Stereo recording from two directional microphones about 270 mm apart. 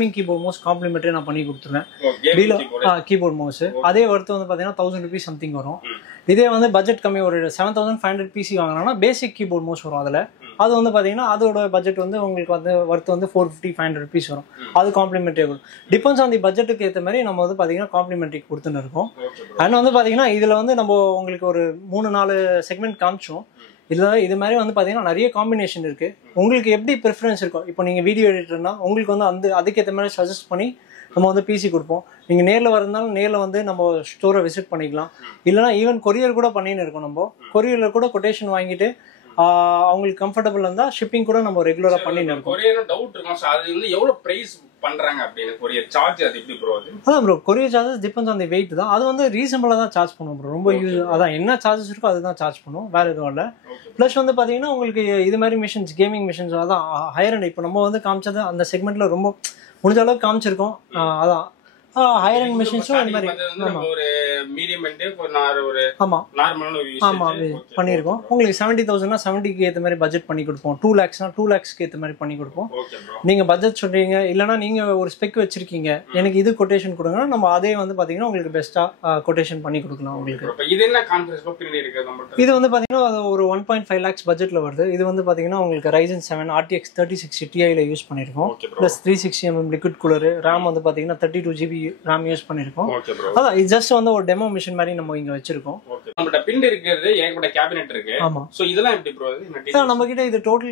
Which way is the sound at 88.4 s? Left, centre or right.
Centre.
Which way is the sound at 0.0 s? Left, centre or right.
Centre.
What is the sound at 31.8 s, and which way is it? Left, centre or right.
Speech, left.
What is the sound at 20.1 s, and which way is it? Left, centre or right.
Speech, centre.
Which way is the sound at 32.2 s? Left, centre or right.
Centre.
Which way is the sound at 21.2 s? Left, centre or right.
Centre.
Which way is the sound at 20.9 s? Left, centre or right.
Left.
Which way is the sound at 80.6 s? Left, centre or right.
Centre.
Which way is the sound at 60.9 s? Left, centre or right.
Centre.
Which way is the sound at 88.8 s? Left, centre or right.
Centre.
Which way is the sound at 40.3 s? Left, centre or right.
Centre.